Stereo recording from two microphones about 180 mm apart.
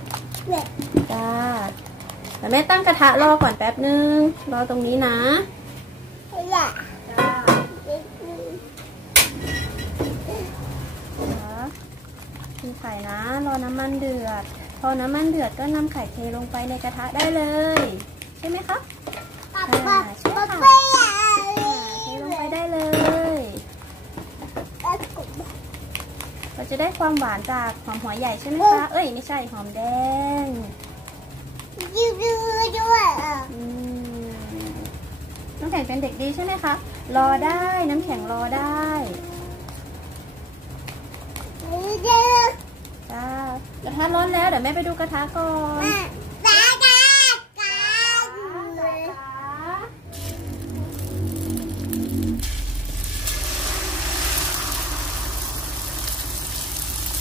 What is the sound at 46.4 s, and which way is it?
Child singing, 55° left (ahead or behind).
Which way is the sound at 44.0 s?
20° right (ahead or behind).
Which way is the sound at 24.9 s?
10° left (ahead or behind).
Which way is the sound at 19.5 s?
10° left (ahead or behind).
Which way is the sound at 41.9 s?
10° left (ahead or behind).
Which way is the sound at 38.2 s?
15° right (ahead or behind).